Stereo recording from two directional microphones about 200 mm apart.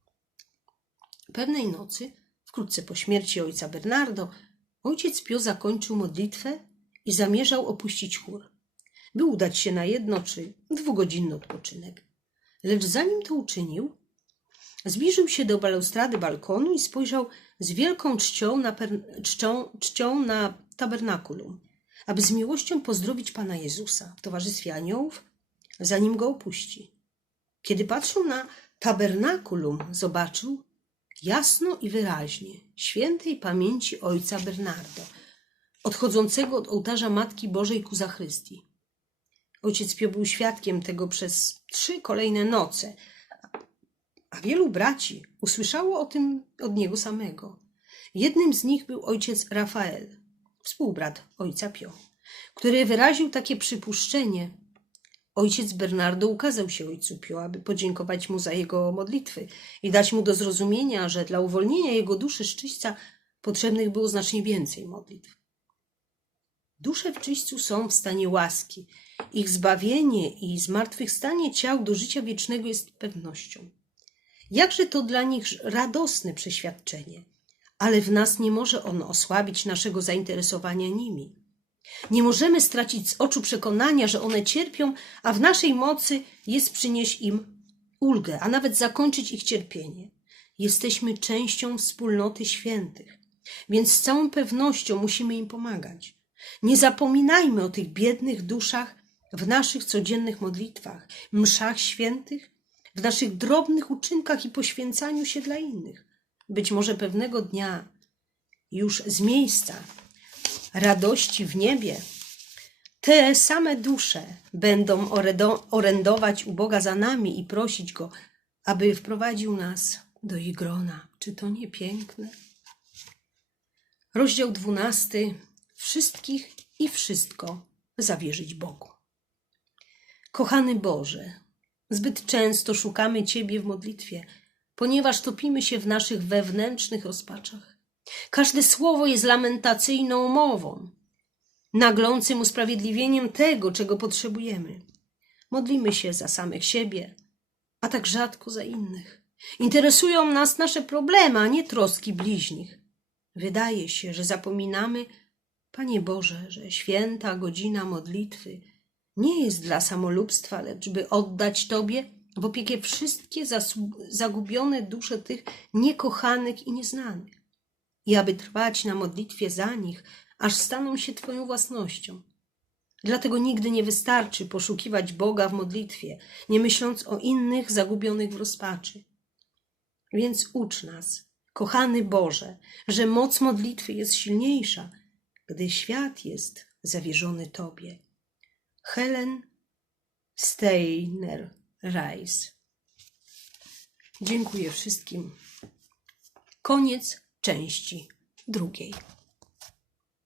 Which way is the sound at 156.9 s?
Centre (ahead or behind).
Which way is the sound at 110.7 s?
Centre (ahead or behind).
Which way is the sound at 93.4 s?
Centre (ahead or behind).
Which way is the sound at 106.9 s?
Centre (ahead or behind).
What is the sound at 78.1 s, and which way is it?
Speech, 5° right (ahead or behind).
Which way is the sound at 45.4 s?
Centre (ahead or behind).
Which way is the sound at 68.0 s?
50° right (ahead or behind).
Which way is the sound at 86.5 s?
50° right (ahead or behind).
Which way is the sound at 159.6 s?
Centre (ahead or behind).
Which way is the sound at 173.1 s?
Centre (ahead or behind).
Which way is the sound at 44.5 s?
5° right (ahead or behind).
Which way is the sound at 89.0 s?
Centre (ahead or behind).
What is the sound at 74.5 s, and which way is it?
Speech, centre (ahead or behind).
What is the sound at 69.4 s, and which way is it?
Speech, centre (ahead or behind).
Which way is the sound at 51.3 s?
Centre (ahead or behind).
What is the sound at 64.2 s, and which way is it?
Speech, 50° right (ahead or behind).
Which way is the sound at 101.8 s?
Centre (ahead or behind).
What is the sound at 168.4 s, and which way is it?
Speech, centre (ahead or behind).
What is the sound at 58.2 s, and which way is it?
Speech, centre (ahead or behind).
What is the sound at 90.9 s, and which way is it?
A woman's voice, centre (ahead or behind).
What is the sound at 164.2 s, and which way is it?
Speech, centre (ahead or behind).